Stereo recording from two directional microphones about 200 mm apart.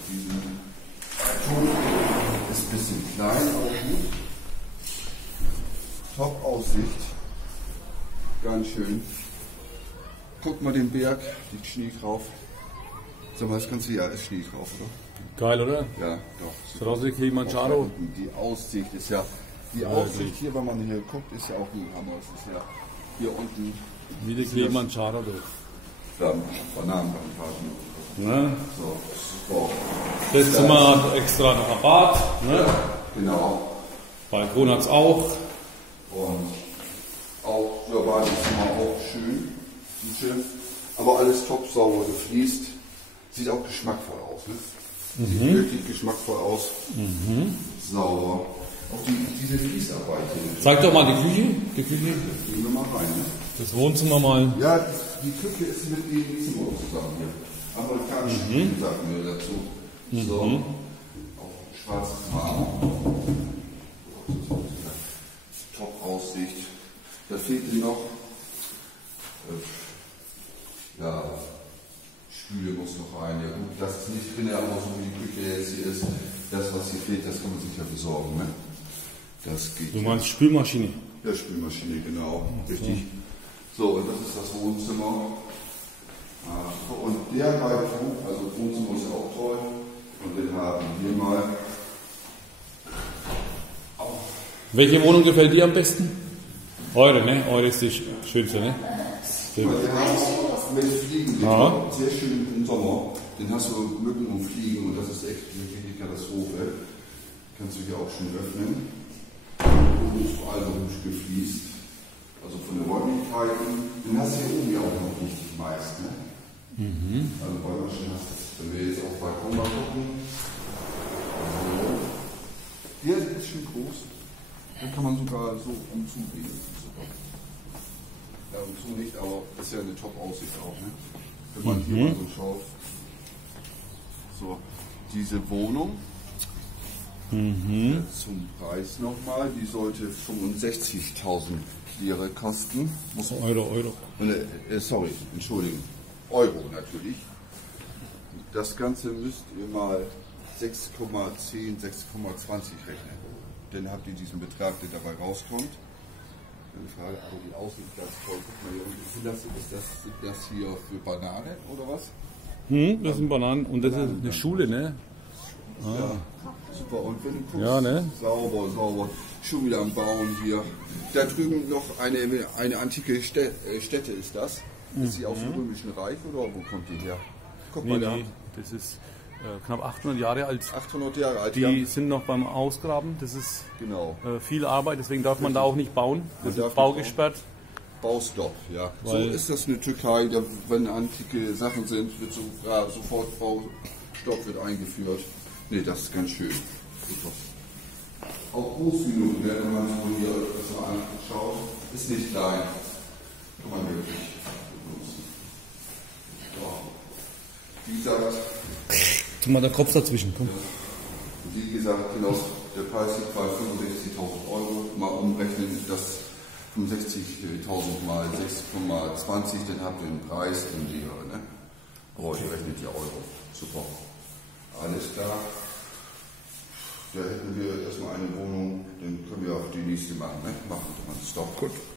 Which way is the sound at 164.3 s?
25° right (ahead or behind).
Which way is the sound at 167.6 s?
20° right (ahead or behind).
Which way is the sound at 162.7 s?
35° right (ahead or behind).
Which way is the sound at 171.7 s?
60° right (ahead or behind).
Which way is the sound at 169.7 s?
40° right (ahead or behind).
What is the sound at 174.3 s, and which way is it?
Speech, 30° right (ahead or behind).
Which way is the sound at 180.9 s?
20° right (ahead or behind).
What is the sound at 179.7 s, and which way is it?
Speech, 5° right (ahead or behind).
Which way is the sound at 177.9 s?
10° right (ahead or behind).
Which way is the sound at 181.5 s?
10° right (ahead or behind).